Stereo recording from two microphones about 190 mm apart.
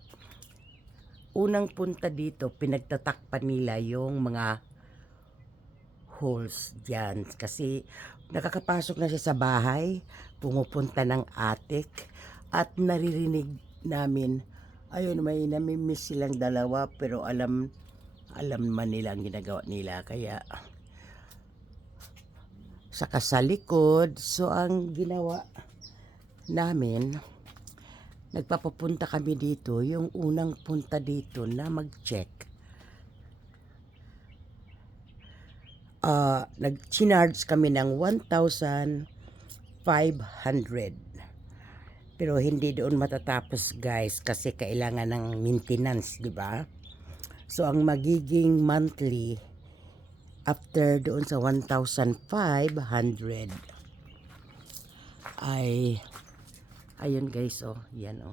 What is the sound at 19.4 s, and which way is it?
Speech, 10° right (ahead or behind).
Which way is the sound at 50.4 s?
20° right (ahead or behind).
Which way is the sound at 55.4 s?
30° right (ahead or behind).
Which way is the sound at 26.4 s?
20° right (ahead or behind).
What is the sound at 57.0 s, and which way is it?
Speech, 10° right (ahead or behind).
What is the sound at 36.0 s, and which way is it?
Speech, 15° right (ahead or behind).